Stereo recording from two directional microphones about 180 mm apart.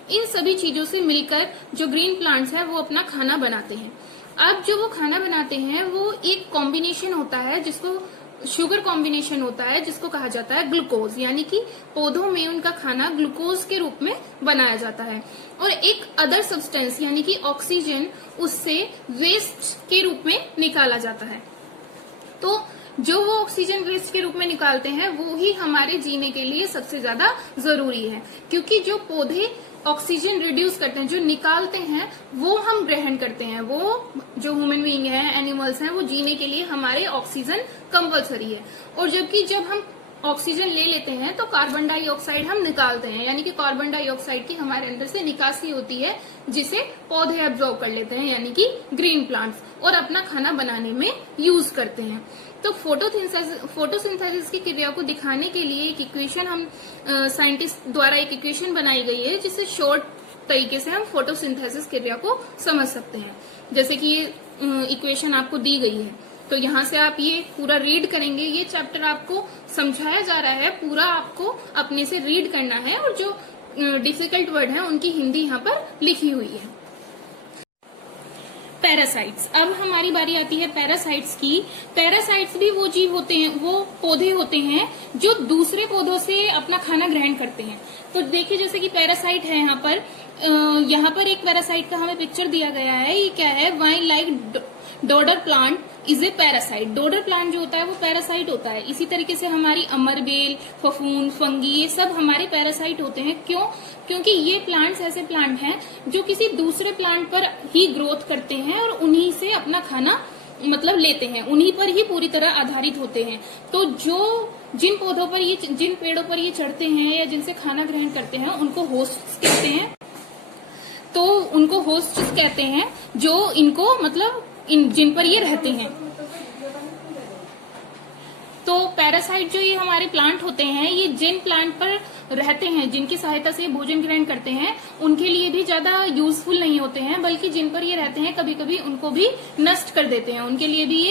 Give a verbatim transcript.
इन सभी चीजों से मिलकर जो ग्रीन प्लांट्स है वो अपना खाना बनाते हैं। अब जो वो खाना बनाते हैं वो एक कॉम्बिनेशन होता है जिसको शुगर कॉम्बिनेशन होता है, जिसको कहा जाता है ग्लूकोज, यानी कि पौधों में उनका खाना ग्लूकोज के रूप में बनाया जाता है। और एक अदर सब्सटेंस यानी कि ऑक्सीजन उससे वेस्ट के रूप में निकाला जाता है। तो जो वो ऑक्सीजन वेस्ट के रूप में निकालते हैं वो ही हमारे जीने के लिए सबसे ज्यादा जरूरी है, क्योंकि जो पौधे ऑक्सीजन रिड्यूस करते हैं, जो निकालते हैं, वो हम ग्रहण करते हैं। वो जो ह्यूमन बीइंग है, एनिमल्स हैं, वो जीने के लिए हमारे ऑक्सीजन कंपलसरी है। और जबकि जब हम ऑक्सीजन ले लेते हैं तो कार्बन डाइऑक्साइड हम निकालते हैं, यानी कि कार्बन डाइऑक्साइड की हमारे अंदर से निकासी होती है जिसे पौधे एब्जॉर्ब कर लेते हैं, यानी कि ग्रीन प्लांट्स, और अपना खाना बनाने में यूज करते हैं। तो फोटोसिंथेसिस फोटोसिंथेसिस की क्रिया को दिखाने के लिए एक इक्वेशन हम साइंटिस्ट द्वारा एक इक्वेशन बनाई गई है, जिससे शॉर्ट तरीके से हम फोटोसिंथेसिस क्रिया को समझ सकते हैं। जैसे कि ये इक्वेशन आपको दी गई है, तो यहाँ से आप ये पूरा रीड करेंगे। ये चैप्टर आपको समझाया जा रहा है, पूरा आपको अपने से रीड करना है, और जो डिफिकल्ट वर्ड है उनकी हिंदी यहाँ पर लिखी हुई है। पैरासाइट्स, अब हमारी बारी आती है पैरासाइट्स की। पैरासाइट्स भी वो जीव होते हैं, वो पौधे होते हैं जो दूसरे पौधों से अपना खाना ग्रहण करते हैं। तो देखिए जैसे कि पैरासाइट है यहाँ पर, यहाँ पर एक पैरासाइट का हमें पिक्चर दिया गया है। ये क्या है? Wine like dodder plant is a parasite. Dodder plant जो होता है वो पैरासाइट होता है। इसी तरीके से हमारी अमरबेल, फफूंद, फंगी, ये सब हमारे पैरासाइट होते हैं। क्यों? क्योंकि ये प्लांट्स ऐसे प्लांट हैं जो किसी दूसरे प्लांट पर ही ग्रोथ करते हैं और उन्हीं से अपना खाना मतलब लेते हैं, उन्हीं पर ही पूरी तरह आधारित होते हैं। तो जो जिन पौधों पर ये जिन पेड़ों पर ये चढ़ते हैं या जिनसे खाना ग्रहण करते हैं उनको होस्ट्स कहते हैं। तो उनको होस्ट्स कहते हैं जो इनको मतलब इन जिन पर ये रहते हैं। तो पैरासाइट जो ये हमारे प्लांट होते हैं, ये जिन प्लांट पर रहते हैं, जिनकी सहायता से भोजन ग्रहण करते हैं, उनके लिए भी ज्यादा यूजफुल नहीं होते हैं, बल्कि जिन पर ये रहते हैं कभी कभी उनको भी नष्ट कर देते हैं, उनके लिए भी ये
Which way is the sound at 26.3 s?
15° right (ahead or behind).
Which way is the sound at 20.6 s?
20° right (ahead or behind).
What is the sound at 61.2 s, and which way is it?
A woman's voice, 20° right (ahead or behind).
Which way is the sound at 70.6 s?
20° right (ahead or behind).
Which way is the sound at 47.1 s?
20° right (ahead or behind).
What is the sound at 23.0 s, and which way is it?
A woman's voice, 20° right (ahead or behind).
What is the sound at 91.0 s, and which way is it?
A woman's voice, 30° right (ahead or behind).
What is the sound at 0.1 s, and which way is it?
A woman's voice, 25° right (ahead or behind).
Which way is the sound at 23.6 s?
15° right (ahead or behind).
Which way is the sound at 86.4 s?
30° right (ahead or behind).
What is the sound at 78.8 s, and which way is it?
A woman's voice, 40° right (ahead or behind).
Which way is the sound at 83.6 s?
65° right (ahead or behind).